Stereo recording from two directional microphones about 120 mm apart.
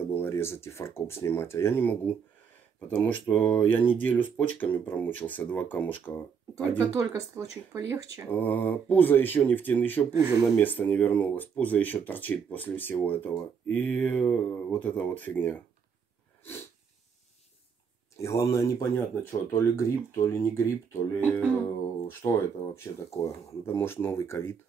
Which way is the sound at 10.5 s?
15° left (ahead or behind).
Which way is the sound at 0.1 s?
20° left (ahead or behind).